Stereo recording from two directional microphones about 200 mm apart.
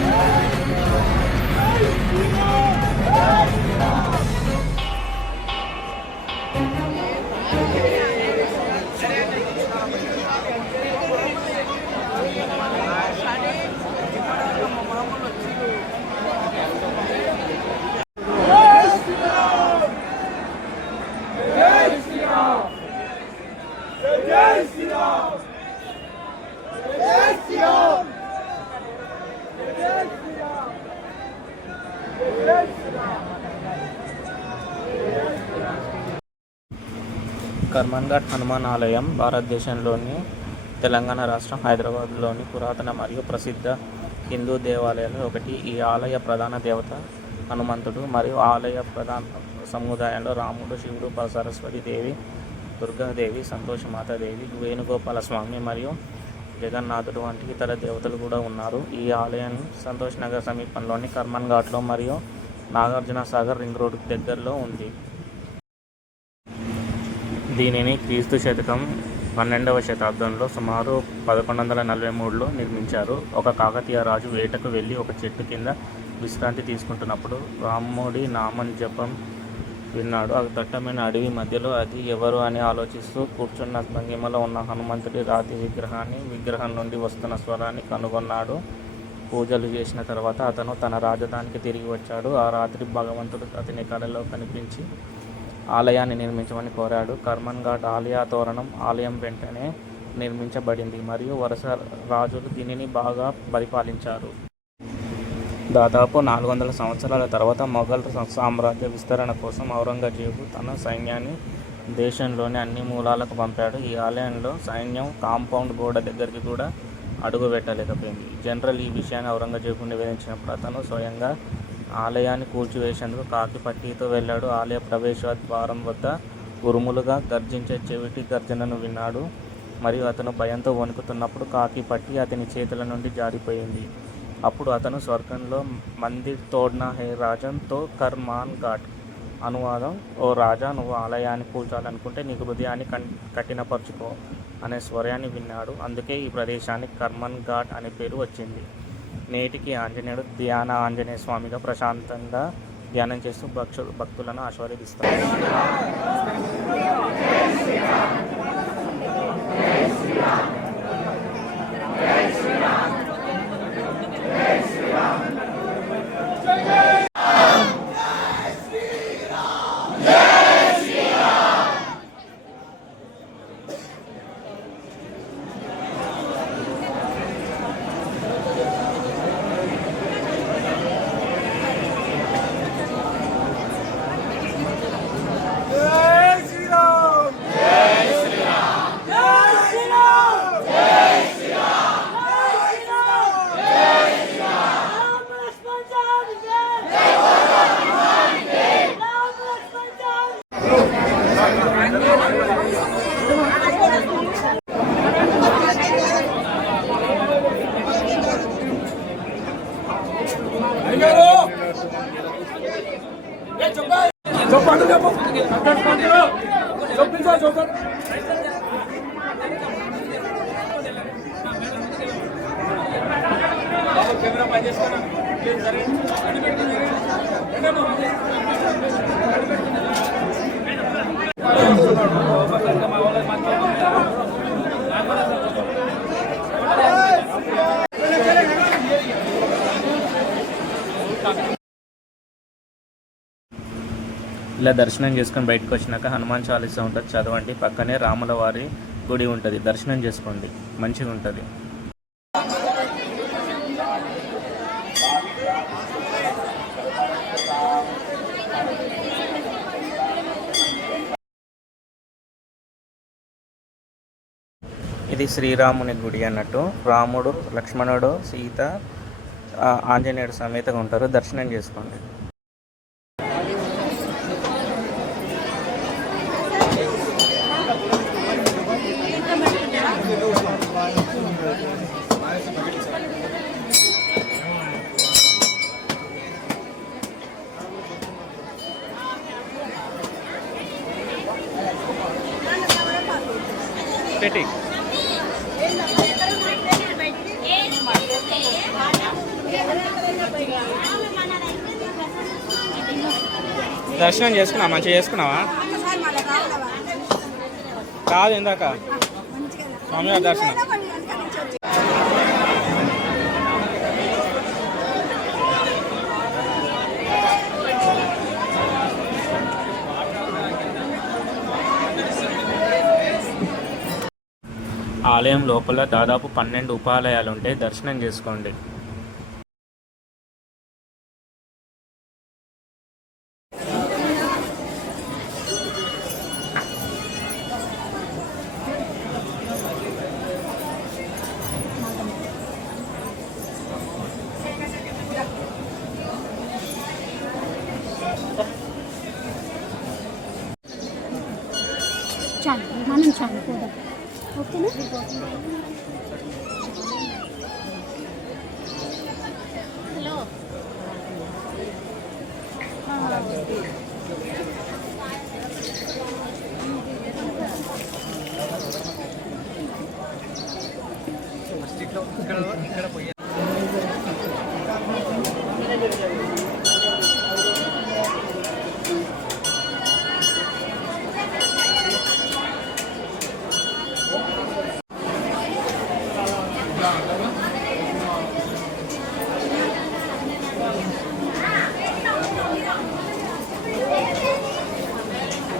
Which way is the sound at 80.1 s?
15° left (ahead or behind).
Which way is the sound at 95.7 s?
15° left (ahead or behind).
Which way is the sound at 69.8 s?
15° left (ahead or behind).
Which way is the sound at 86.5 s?
10° left (ahead or behind).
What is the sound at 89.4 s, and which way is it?
Speech, 10° left (ahead or behind).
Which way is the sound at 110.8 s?
15° left (ahead or behind).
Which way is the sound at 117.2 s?
10° left (ahead or behind).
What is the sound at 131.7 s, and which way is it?
Speech, 15° left (ahead or behind).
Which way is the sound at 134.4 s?
10° left (ahead or behind).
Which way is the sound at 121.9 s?
10° left (ahead or behind).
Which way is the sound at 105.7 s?
20° left (ahead or behind).